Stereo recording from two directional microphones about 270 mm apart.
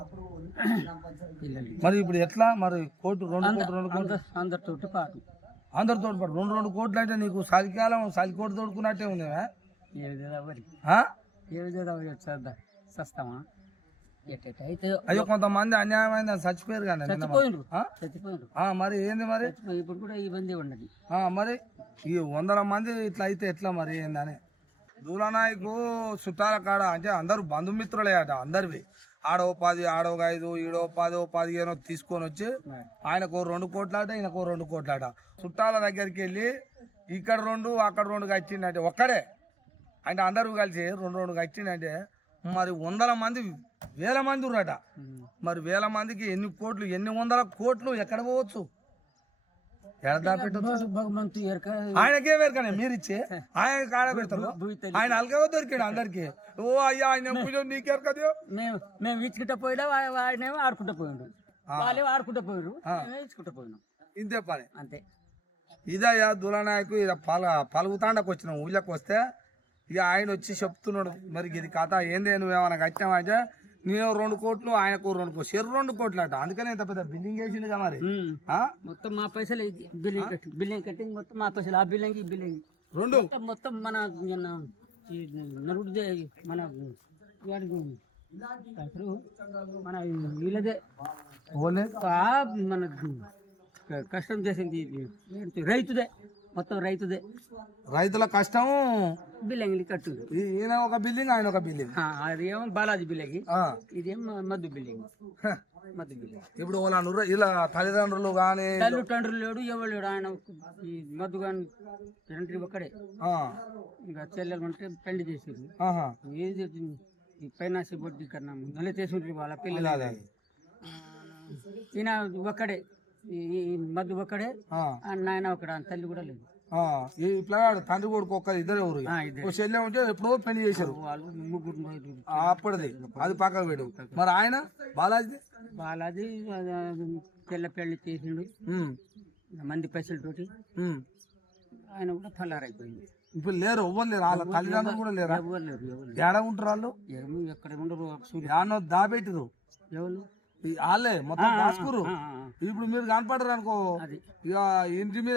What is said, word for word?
మరి ఇప్పుడు ఎట్లా మరి కోర్టు రెండు కోట్లు రెండు కోట్లు అందరితో పాటు అందరితో పాటు రెండు రెండు కోట్లు అంటే నీకు చలికాలం చలి కోటు తోడుకున్నట్టే ఉంది అయ్యో కొంతమంది అన్యాయమైన చచ్చిపోయారు కానీ మరి ఏంది మరి ఇప్పుడు కూడా ఇబ్బంది ఉండదు మరి ఈ వందల మంది ఇట్లా అయితే ఎట్లా మరి ఏందని దూలనాయకు చుట్టాల కాడ అంటే అందరు బంధుమిత్రులే అట అందరివి ఆడో పది ఆడో ఐదు ఈడో పదో పదిహేనో తీసుకొని వచ్చి ఆయనకు రెండు కోట్లాట ఈయనకు రెండు కోట్లాట చుట్టాల దగ్గరికి వెళ్ళి ఇక్కడ రెండు అక్కడ రెండు కట్టిందంటే ఒక్కడే అంటే అందరూ కలిసి రెండు రెండు కట్టిందంటే మరి వందల మంది వేల మంది ఉన్నారట మరి వేల మందికి ఎన్ని కోట్లు ఎన్ని వందల కోట్లు ఎక్కడ పోవచ్చు ఆయనకే వేరుకనే మీరు ఇచ్చే ఆయన కాడ పెడతారు ఆయన అలకగా దొరికాడు అందరికి ఓ అయ్యా ఆయన నీకెరు కదా మేము ఇచ్చుకుంటా పోయినా ఆయన ఆడుకుంటా పోయిండు వాళ్ళే ఆడుకుంటా పోయారు ఇచ్చుకుంటా పోయినాం ఇంతే పని అంతే ఇదయ్యా దులనాయకు ఇక పల పలుగుతాండకు వచ్చినాం ఊళ్ళకి వస్తే ఇక ఆయన వచ్చి చెప్తున్నాడు మరి ఇది కథ ఏంది నువ్వేమన్నా కట్టినామంటే నేను రెండు కోట్లు ఆయనకు రెండు కోట్లు చెరు రెండు కోట్లు అంట అందుకనే ఇంత పెద్ద బిల్డింగ్ వేసింది కదా మరి మొత్తం మా పైసలు బిల్డింగ్ బిల్డింగ్ కట్టింగ్ మొత్తం మా పైసలు ఆ బిల్డింగ్ ఈ బిల్డింగ్ రెండు మొత్తం మన నలుగురిదే మన మన వీళ్ళదే మన కష్టం చేసింది రైతుదే మొత్తం రైతుదే రైతుల కష్టం బిల్డింగ్ కట్టు ఈయన ఒక బిల్డింగ్ ఆయన ఒక బిల్డింగ్ అదేమో బాలాజీ బిల్డింగ్ ఇదేమో మద్దు బిల్డింగ్ మద్దు బిల్డింగ్ ఇప్పుడు వాళ్ళ ఇలా తల్లిదండ్రులు కానీ తల్లిదండ్రులు లేడు ఎవరు లేడు ఆయన మద్దు కానీ తండ్రి ఒక్కడే ఇంకా చెల్లెలు ఉంటే పెళ్లి చేసేది ఏది పైనాసి బొడ్డి కన్నా నెల చేసి వాళ్ళ పిల్లలు ఈయన ఒక్కడే ఈ మద్దు ఒక్కడే నాయన ఒకడ తల్లి కూడా లేదు ఈ పిల్లగాడు తండ్రి కొడుకు ఒక్క ఇద్దరు ఎవరు చెల్లె ఉంటే ఎప్పుడో పెళ్లి చేశారు ముగ్గురు అప్పటిది అది పక్కకు పెట్టు మరి ఆయన బాలాజీ బాలాజీ చెల్ల పెళ్లి చేసిండు మంది పైసలతోటి ఆయన కూడా తల్లారైపోయింది ఇప్పుడు లేరు ఎవ్వరు లేరు వాళ్ళ తల్లిదండ్రులు కూడా లేరు ఎవరు లేరు ఎవరు ఏడ ఉంటారు వాళ్ళు ఎక్కడ ఉండరు దాబెట్టిరు ఎవరు వాళ్ళే మొత్తం రాసుకురు ఇప్పుడు మీరు కనపడరు అనుకో ఇక ఇంటి మీద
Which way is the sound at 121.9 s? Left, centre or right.
Centre.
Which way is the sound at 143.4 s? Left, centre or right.
Centre.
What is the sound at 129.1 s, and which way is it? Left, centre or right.
Speech, centre.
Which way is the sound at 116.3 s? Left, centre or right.
Left.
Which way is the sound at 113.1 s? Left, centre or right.
Centre.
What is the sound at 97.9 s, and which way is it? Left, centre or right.
A man's voice, centre.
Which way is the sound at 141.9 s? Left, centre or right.
Centre.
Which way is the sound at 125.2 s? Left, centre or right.
Centre.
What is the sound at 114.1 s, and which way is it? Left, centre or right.
Speech, centre.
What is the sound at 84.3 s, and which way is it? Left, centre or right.
Speech, centre.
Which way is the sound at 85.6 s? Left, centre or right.
Left.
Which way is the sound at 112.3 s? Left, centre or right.
Centre.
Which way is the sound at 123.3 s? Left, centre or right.
Centre.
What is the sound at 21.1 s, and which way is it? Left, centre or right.
A man's voice, centre.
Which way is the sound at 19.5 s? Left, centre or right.
Centre.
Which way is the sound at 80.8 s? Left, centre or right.
Centre.